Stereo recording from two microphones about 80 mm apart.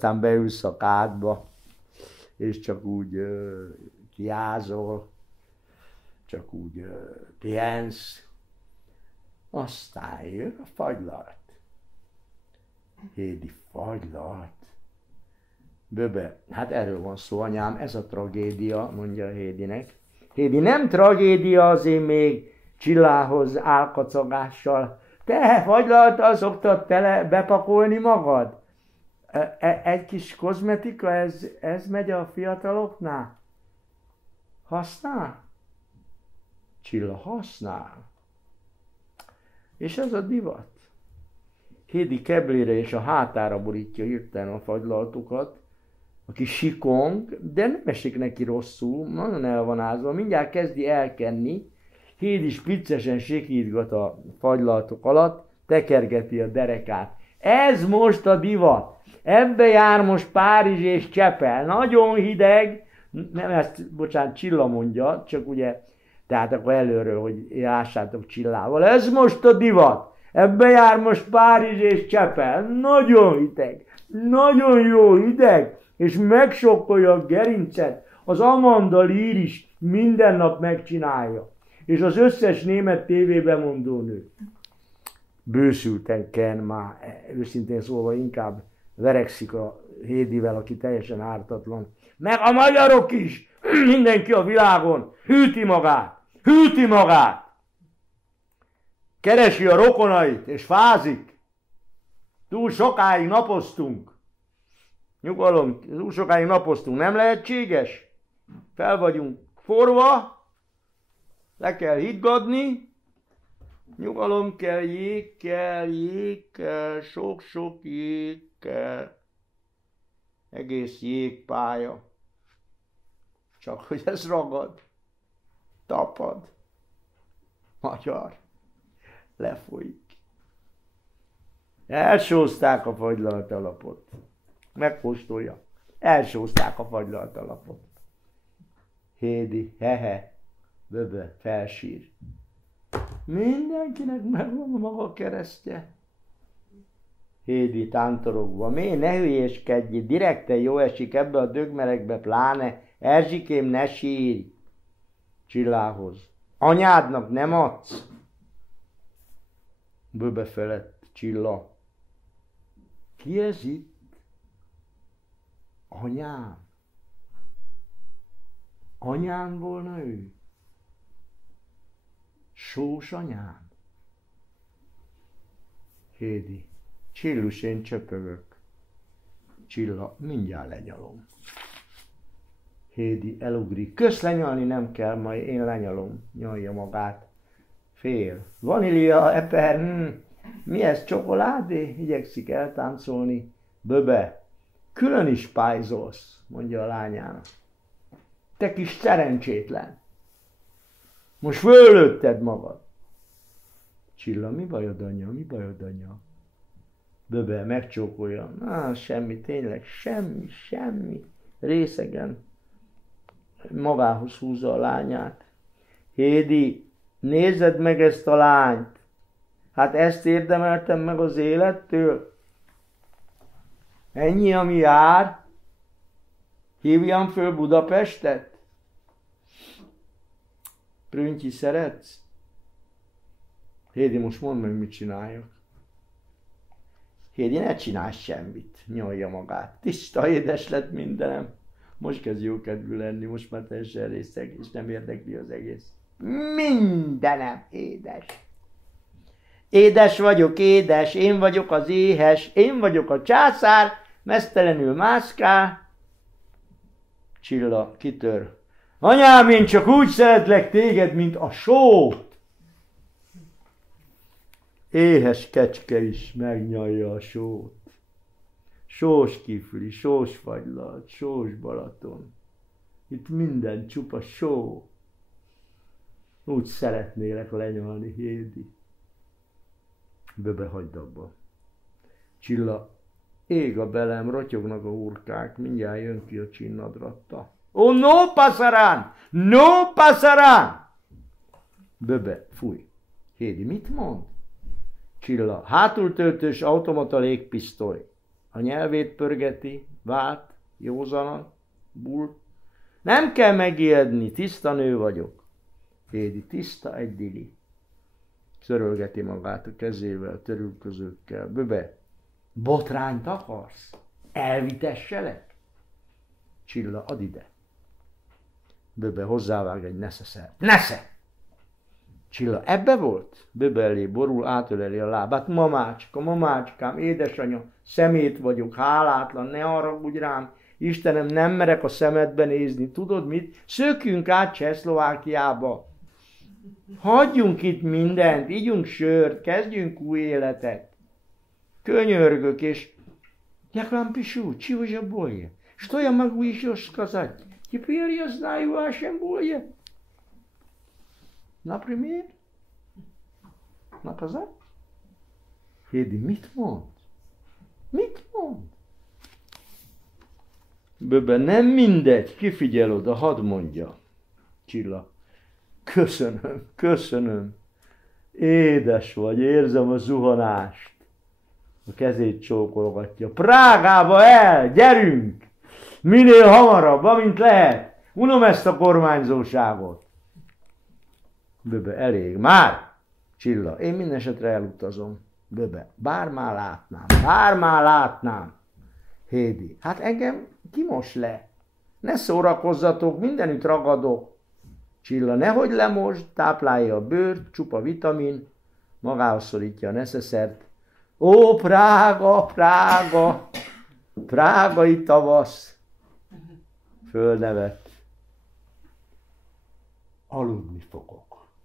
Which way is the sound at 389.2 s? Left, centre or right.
Centre.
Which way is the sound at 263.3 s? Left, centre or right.
Left.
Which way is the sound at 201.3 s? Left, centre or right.
Centre.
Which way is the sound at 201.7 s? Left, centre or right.
Centre.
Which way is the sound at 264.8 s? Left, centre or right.
Centre.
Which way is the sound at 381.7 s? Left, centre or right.
Centre.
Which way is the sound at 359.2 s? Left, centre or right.
Centre.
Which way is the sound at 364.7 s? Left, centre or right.
Centre.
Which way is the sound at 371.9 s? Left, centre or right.
Centre.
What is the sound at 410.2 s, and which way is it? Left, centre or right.
Speech, centre.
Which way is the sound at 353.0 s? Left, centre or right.
Left.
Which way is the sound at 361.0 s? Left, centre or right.
Centre.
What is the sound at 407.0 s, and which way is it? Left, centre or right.
Speech, centre.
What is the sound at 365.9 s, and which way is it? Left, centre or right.
Speech, centre.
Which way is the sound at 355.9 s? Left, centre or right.
Centre.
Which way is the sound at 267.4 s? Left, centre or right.
Centre.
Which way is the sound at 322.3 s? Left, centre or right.
Centre.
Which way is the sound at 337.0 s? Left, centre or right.
Centre.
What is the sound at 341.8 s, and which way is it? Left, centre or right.
Speech, centre.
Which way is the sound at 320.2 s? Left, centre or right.
Centre.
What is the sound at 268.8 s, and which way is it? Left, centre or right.
Speech, centre.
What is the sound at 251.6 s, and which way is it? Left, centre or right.
A man's voice, centre.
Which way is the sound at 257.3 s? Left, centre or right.
Centre.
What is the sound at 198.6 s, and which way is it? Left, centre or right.
Speech, centre.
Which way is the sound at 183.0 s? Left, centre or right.
Centre.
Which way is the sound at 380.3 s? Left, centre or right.
Left.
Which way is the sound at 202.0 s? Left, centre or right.
Centre.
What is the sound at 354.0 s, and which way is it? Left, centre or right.
Speech, centre.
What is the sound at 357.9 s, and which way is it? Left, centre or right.
Speech, centre.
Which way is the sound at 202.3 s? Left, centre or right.
Centre.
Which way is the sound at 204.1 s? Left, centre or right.
Centre.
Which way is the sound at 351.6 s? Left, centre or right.
Centre.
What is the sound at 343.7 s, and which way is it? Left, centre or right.
Speech, centre.